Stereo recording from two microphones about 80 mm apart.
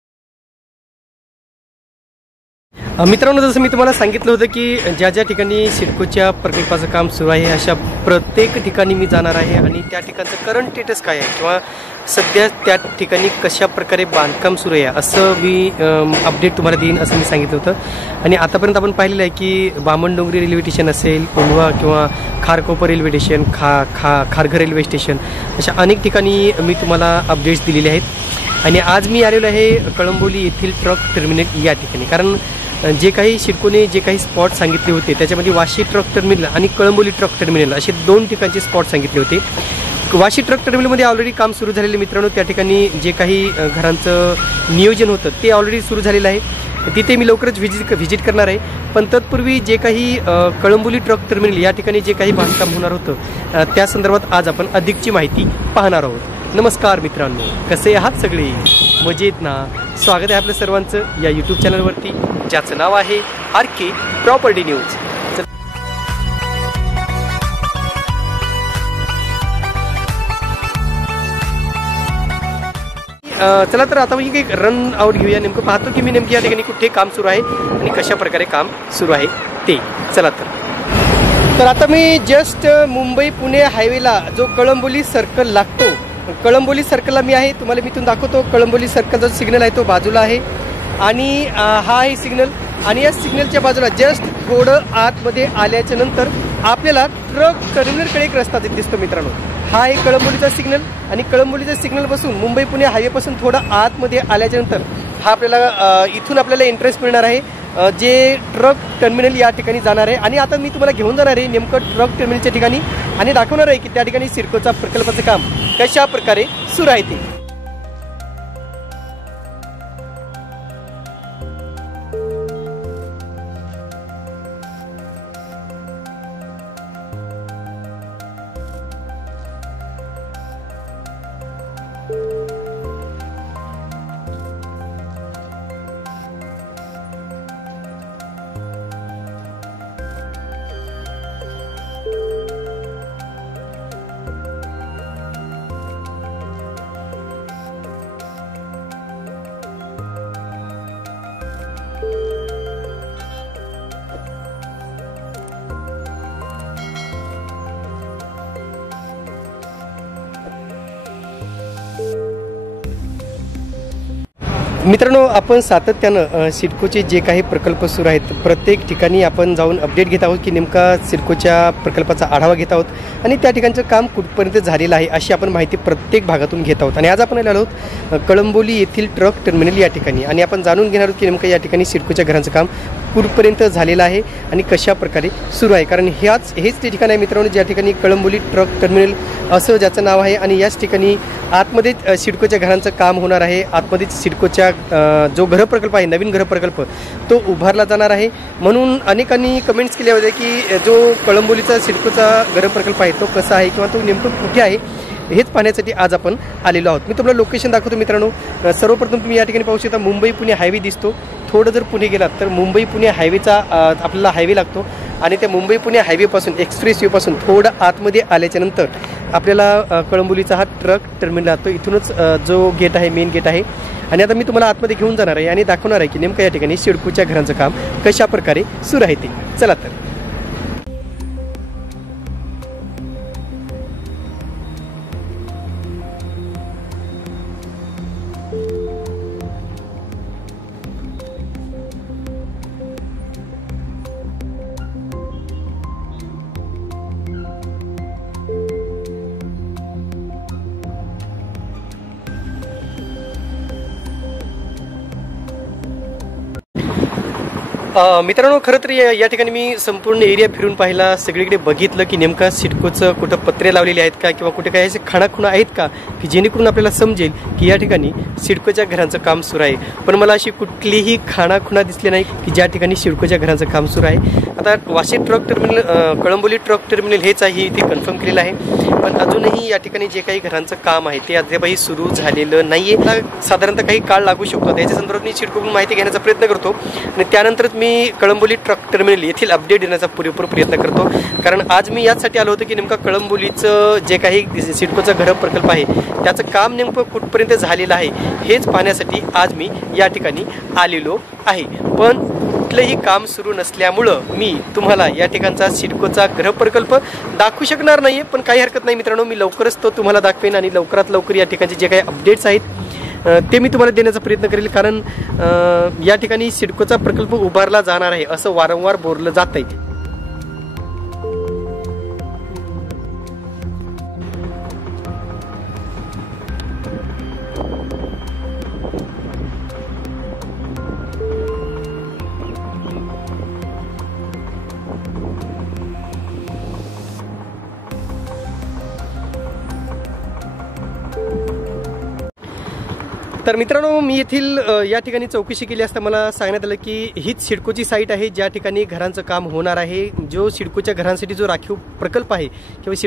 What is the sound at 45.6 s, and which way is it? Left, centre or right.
Speech, centre.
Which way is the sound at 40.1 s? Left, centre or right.
Left.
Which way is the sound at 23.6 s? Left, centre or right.
Centre.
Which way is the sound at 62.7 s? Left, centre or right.
Centre.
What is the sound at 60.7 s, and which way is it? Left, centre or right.
Speech, centre.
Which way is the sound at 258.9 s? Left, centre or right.
Centre.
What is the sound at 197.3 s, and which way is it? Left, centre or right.
Speech, centre.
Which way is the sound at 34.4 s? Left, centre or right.
Left.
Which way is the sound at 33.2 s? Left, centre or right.
Right.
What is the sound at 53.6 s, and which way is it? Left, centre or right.
Speech, centre.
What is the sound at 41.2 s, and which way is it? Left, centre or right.
Speech, centre.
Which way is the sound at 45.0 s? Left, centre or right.
Centre.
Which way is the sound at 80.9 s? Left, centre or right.
Left.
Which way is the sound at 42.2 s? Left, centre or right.
Centre.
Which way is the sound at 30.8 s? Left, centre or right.
Left.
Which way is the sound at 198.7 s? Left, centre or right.
Centre.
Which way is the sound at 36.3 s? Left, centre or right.
Right.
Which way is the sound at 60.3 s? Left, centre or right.
Left.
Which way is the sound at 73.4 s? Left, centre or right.
Centre.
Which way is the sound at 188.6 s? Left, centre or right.
Centre.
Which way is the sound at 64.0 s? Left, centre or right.
Left.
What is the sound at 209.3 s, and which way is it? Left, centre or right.
Speech, centre.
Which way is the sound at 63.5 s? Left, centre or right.
Centre.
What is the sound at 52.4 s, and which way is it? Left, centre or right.
Speech, centre.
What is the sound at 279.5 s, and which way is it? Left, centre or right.
Speech, centre.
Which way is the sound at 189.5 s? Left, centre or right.
Centre.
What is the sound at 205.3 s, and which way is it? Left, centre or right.
Speech, centre.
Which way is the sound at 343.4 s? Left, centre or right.
Centre.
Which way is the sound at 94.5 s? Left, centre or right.
Centre.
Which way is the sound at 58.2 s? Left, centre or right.
Right.